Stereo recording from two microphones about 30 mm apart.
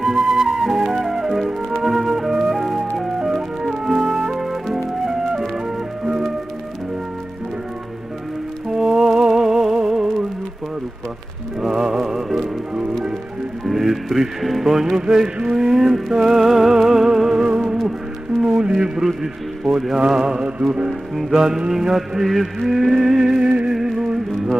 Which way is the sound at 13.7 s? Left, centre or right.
Centre.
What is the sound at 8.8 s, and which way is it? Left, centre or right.
Music, centre.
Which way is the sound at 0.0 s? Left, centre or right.
Centre.